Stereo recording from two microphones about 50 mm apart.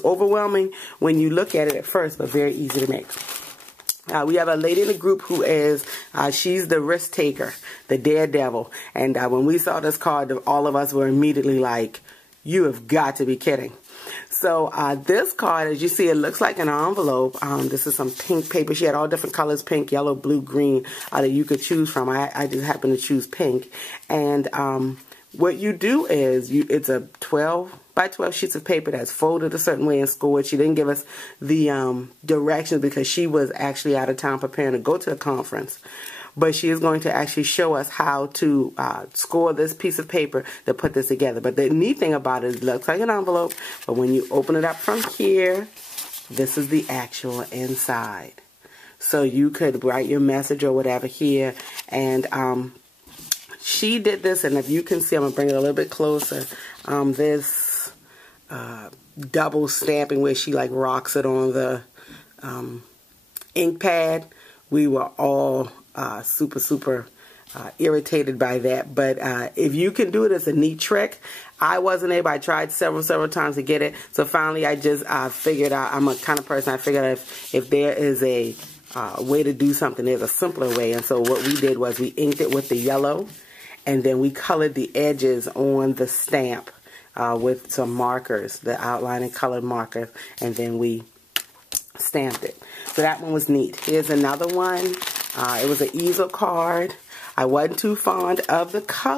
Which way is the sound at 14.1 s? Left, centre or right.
Left.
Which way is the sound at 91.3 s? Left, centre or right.
Centre.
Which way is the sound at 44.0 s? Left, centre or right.
Centre.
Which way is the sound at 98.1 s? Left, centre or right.
Centre.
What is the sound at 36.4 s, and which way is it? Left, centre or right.
Speech, left.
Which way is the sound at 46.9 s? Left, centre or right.
Centre.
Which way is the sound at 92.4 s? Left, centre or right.
Left.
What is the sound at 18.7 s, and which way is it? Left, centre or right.
Speech, left.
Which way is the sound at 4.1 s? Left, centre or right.
Left.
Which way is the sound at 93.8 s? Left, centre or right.
Centre.